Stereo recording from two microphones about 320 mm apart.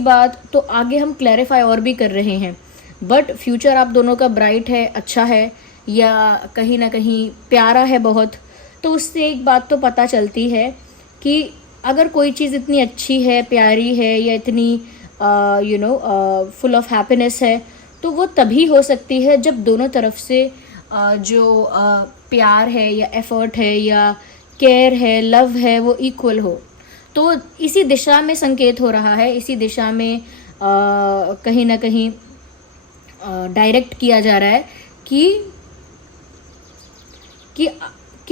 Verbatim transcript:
बात तो आगे हम क्लैरिफाई और भी कर रहे हैं, बट फ्यूचर आप दोनों का ब्राइट है, अच्छा है, या कहीं ना कहीं प्यारा है बहुत, तो उससे एक बात तो पता चलती है कि अगर कोई चीज़ इतनी अच्छी है, प्यारी है, या इतनी you know full of happiness है, तो वो तभी हो सकती है जब दोनों तरफ से uh, जो uh, प्यार है या एफर्ट है या केयर है, लव है, वो इक्वल हो। तो इसी दिशा में संकेत हो रहा है, इसी दिशा में uh, कहीं ना कहीं डायरेक्ट uh, किया जा रहा है कि कि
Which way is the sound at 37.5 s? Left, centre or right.
Left.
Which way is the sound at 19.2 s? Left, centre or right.
Left.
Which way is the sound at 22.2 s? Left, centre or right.
Left.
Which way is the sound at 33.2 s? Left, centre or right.
Left.